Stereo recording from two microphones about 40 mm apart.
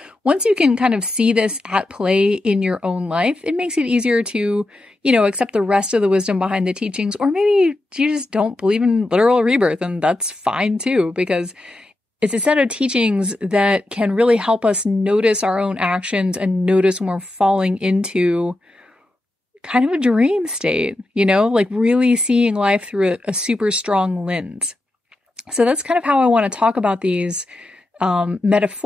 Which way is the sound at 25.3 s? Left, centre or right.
Right.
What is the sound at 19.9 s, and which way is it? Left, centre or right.
Speech, right.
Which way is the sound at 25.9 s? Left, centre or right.
Right.